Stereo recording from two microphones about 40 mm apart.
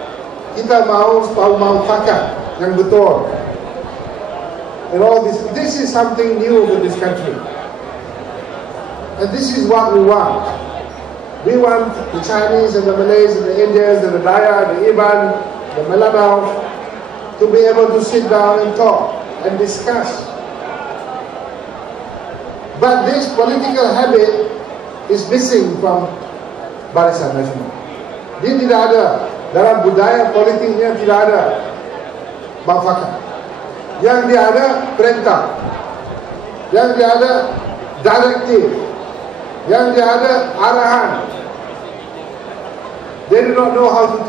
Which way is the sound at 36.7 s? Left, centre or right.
Left.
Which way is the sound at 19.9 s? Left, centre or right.
Centre.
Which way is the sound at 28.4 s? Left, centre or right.
Centre.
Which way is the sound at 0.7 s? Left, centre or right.
Centre.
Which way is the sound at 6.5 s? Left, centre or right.
Left.